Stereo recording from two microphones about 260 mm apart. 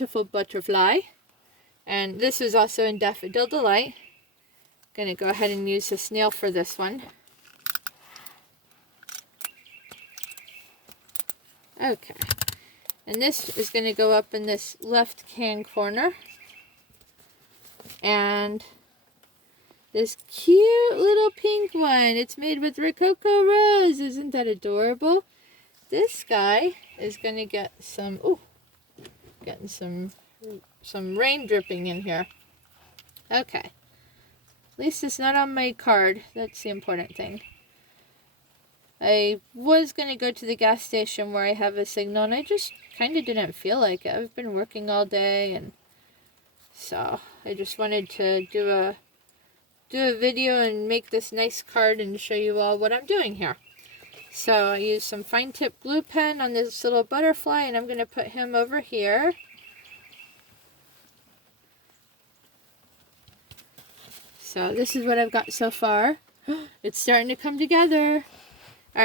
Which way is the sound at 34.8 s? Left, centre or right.
Right.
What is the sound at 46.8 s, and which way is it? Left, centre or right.
Speech, right.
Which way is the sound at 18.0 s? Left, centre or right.
Right.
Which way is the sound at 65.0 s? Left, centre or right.
Centre.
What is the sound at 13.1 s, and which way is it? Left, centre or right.
Speech, right.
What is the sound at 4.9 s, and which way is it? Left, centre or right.
Speech, right.